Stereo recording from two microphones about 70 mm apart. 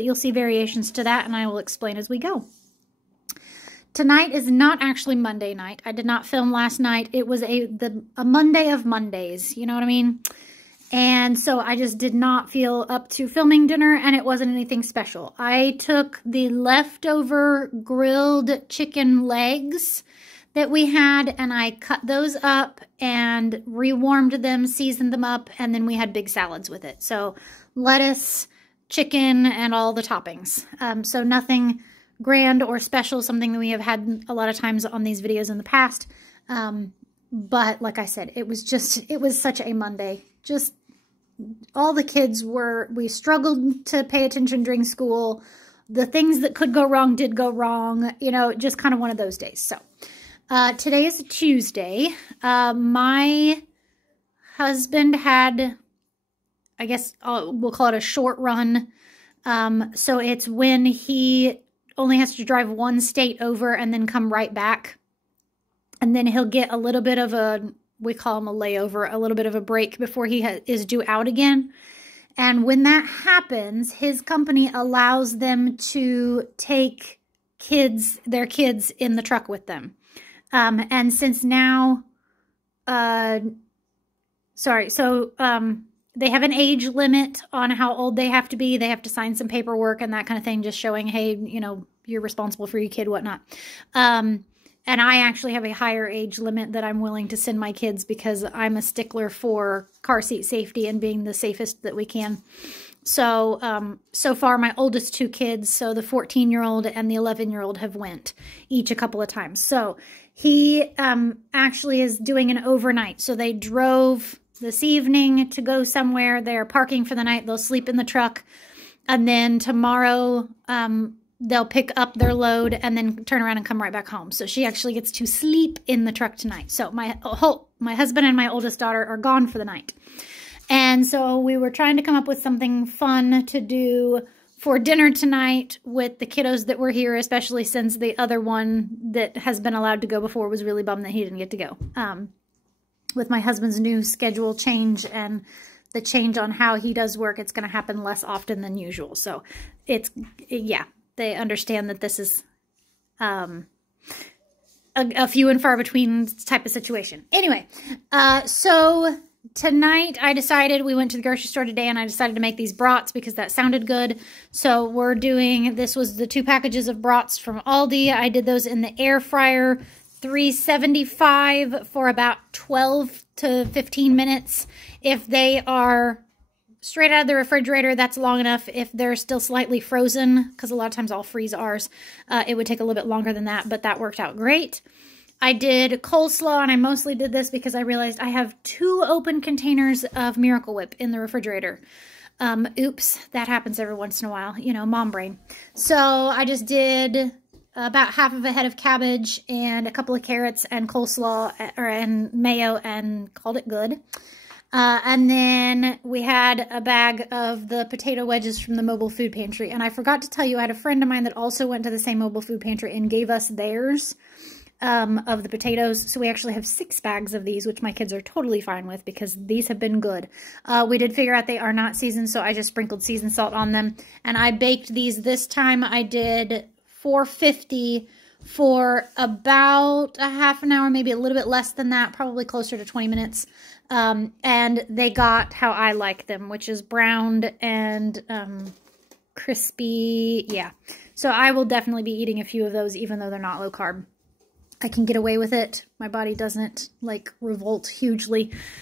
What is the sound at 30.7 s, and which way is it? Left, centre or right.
A woman's voice, right.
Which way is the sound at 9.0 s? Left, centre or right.
Centre.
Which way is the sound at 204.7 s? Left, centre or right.
Right.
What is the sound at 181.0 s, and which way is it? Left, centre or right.
A woman's voice, centre.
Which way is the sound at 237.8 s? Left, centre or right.
Right.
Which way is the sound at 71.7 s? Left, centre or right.
Right.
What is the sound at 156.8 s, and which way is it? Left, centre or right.
A woman's voice, right.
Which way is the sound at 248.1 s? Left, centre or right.
Right.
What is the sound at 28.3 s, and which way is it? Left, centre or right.
Speech, centre.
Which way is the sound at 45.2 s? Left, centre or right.
Right.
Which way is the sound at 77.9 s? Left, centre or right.
Centre.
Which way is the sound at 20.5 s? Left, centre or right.
Centre.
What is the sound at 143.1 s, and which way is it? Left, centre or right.
A woman's voice, right.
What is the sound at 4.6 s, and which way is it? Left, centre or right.
Speech, centre.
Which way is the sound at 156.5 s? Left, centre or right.
Right.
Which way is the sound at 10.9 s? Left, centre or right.
Right.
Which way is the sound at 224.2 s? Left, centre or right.
Right.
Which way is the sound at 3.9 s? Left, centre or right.
Right.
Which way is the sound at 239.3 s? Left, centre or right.
Right.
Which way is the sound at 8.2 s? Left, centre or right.
Right.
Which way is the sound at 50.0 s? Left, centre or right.
Right.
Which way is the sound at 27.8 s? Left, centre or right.
Right.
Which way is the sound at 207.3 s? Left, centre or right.
Right.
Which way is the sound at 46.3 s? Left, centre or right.
Centre.